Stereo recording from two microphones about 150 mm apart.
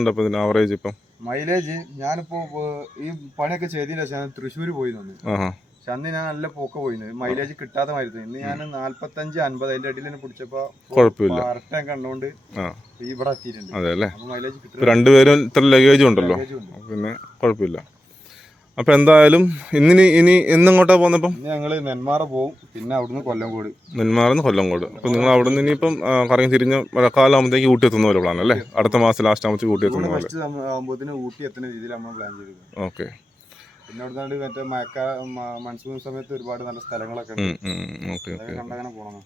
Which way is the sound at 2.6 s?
10° right (ahead or behind).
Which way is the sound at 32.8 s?
Centre (ahead or behind).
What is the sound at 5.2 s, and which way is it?
A man's voice, centre (ahead or behind).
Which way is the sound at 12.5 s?
5° right (ahead or behind).